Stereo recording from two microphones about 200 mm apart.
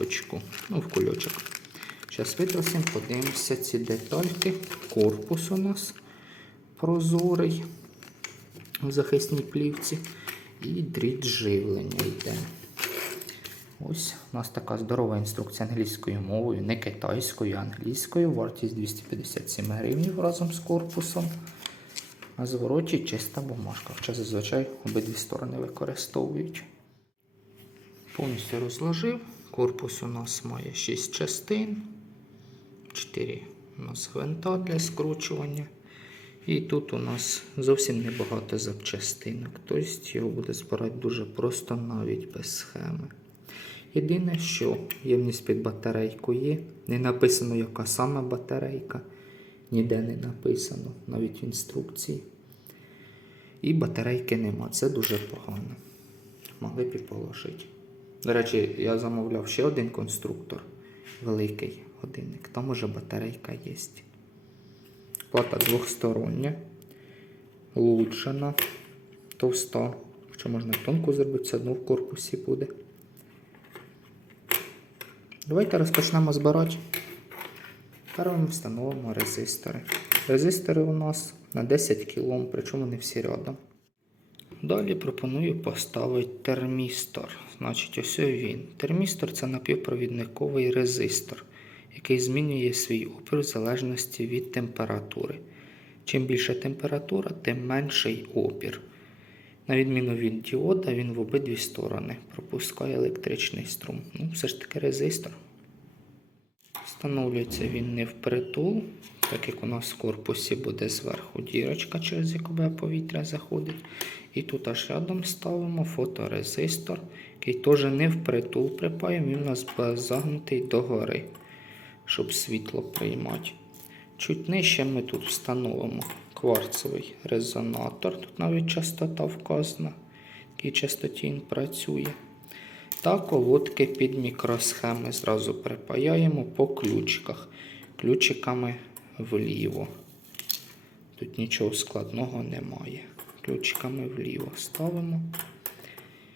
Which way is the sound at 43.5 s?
15° right (ahead or behind).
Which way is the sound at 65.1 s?
10° right (ahead or behind).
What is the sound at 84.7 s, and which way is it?
A man's voice, 5° right (ahead or behind).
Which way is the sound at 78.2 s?
15° right (ahead or behind).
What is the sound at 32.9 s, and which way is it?
Speech, 5° left (ahead or behind).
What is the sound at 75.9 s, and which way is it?
Speech, 15° right (ahead or behind).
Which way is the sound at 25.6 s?
5° right (ahead or behind).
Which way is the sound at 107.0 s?
10° right (ahead or behind).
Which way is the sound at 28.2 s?
Centre (ahead or behind).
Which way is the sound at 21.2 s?
20° right (ahead or behind).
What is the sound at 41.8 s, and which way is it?
Speech, 5° right (ahead or behind).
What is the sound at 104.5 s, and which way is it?
Speech, 5° right (ahead or behind).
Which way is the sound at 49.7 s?
20° right (ahead or behind).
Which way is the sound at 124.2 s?
15° right (ahead or behind).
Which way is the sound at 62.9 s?
10° right (ahead or behind).